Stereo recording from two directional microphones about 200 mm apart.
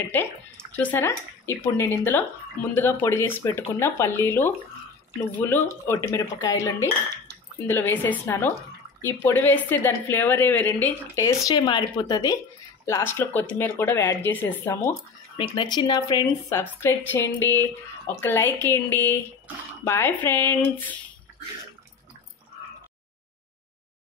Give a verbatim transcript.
అంటే చూసారా ఇప్పుడు నేను ఇందులో ముందుగా పొడి చేసి పెట్టుకున్న పల్లీలు నువ్వులు ఒట్టిమిరపకాయలు అండి ఇందులో వేసేసినాను. ఈ పొడి వేస్తే దాని ఫ్లేవరే వేరండి, టేస్టే మారిపోతుంది. లాస్ట్లో కొత్తిమీర కూడా యాడ్ చేసేస్తాము. మీకు నచ్చిన ఫ్రెండ్స్ సబ్స్క్రైబ్ చేయండి, ఒక లైక్ వేయండి. Bye friends.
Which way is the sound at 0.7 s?
10° left (ahead or behind).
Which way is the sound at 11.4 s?
20° left (ahead or behind).